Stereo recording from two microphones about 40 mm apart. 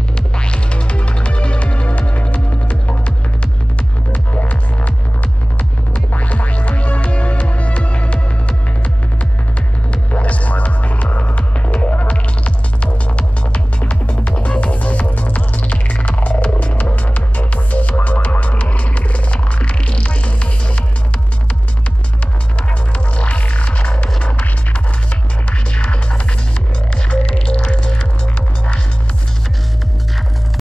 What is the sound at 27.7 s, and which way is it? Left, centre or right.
Music, centre.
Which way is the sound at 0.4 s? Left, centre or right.
Left.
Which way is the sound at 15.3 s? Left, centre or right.
Left.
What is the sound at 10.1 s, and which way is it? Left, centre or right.
Throbbing, left.